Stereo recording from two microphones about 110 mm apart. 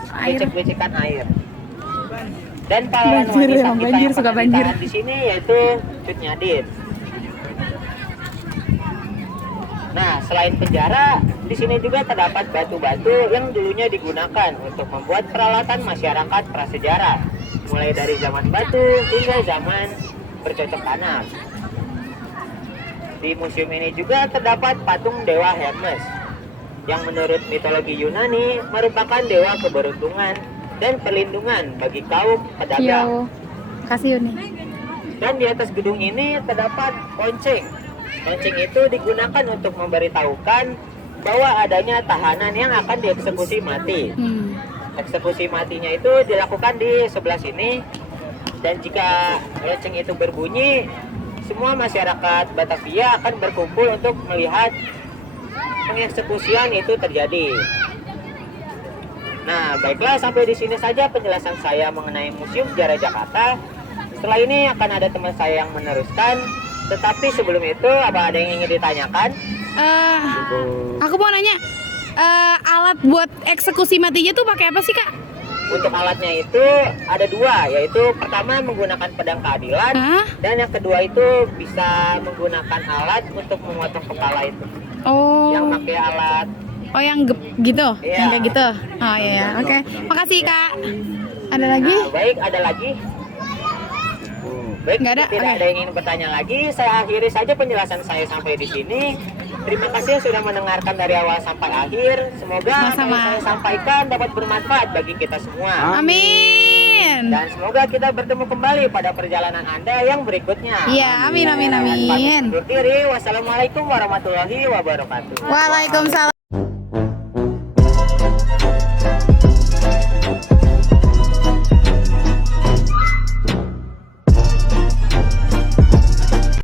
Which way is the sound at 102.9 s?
50° left (ahead or behind).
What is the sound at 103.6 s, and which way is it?
Speech, 20° right (ahead or behind).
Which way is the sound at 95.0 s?
50° left (ahead or behind).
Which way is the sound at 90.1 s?
45° left (ahead or behind).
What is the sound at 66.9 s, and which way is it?
Speech, 25° right (ahead or behind).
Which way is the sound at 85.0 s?
70° left (ahead or behind).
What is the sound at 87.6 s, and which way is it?
A woman's voice, 45° left (ahead or behind).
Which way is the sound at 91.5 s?
40° left (ahead or behind).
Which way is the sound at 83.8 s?
20° right (ahead or behind).